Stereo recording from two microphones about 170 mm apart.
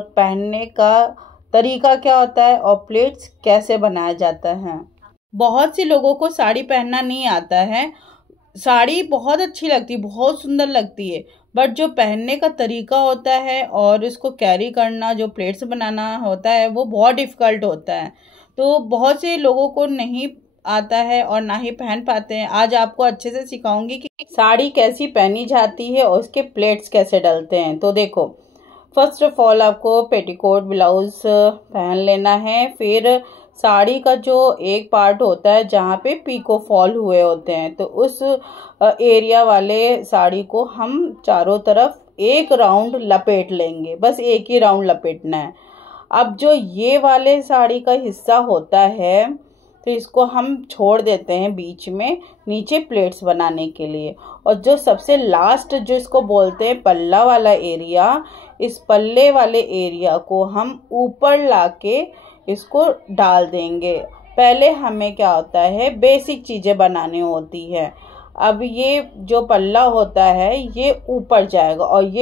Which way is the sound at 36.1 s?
15° right (ahead or behind).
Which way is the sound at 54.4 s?
15° right (ahead or behind).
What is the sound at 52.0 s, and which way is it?
Speech, 10° right (ahead or behind).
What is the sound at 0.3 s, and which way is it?
A woman's voice, 25° right (ahead or behind).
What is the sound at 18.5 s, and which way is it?
Speech, 5° right (ahead or behind).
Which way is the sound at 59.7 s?
35° right (ahead or behind).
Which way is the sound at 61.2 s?
15° right (ahead or behind).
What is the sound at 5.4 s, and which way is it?
Speech, 5° right (ahead or behind).